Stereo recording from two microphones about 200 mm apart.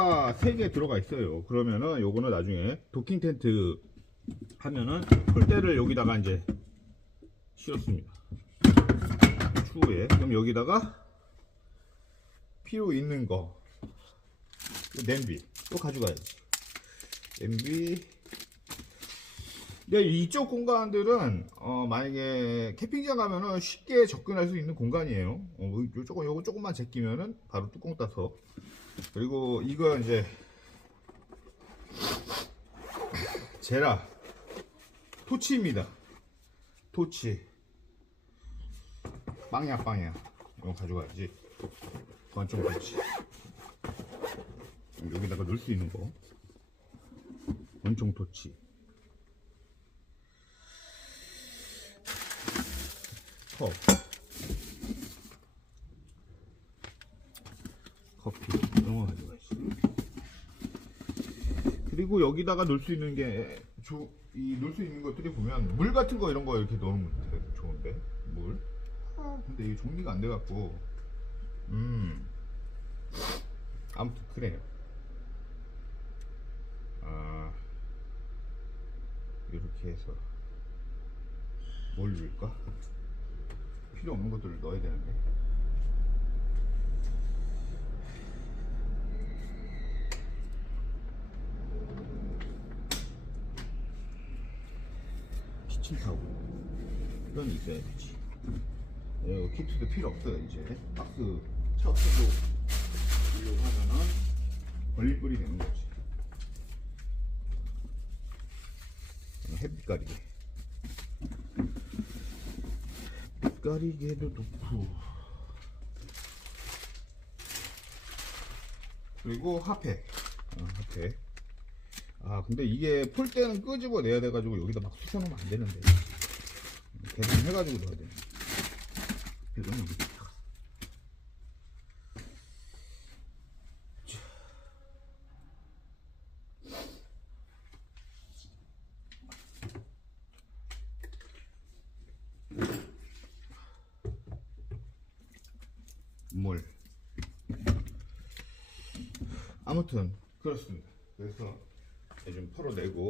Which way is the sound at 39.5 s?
15° left (ahead or behind).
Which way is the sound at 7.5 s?
15° left (ahead or behind).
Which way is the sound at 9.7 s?
15° left (ahead or behind).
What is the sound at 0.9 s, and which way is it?
Speech, 10° left (ahead or behind).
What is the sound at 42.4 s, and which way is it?
Speech, 20° left (ahead or behind).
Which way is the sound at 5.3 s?
15° left (ahead or behind).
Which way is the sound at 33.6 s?
15° left (ahead or behind).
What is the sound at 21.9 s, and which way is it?
Speech, 20° left (ahead or behind).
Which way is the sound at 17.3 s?
5° left (ahead or behind).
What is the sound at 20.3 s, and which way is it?
Speech, 20° left (ahead or behind).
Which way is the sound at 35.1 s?
20° left (ahead or behind).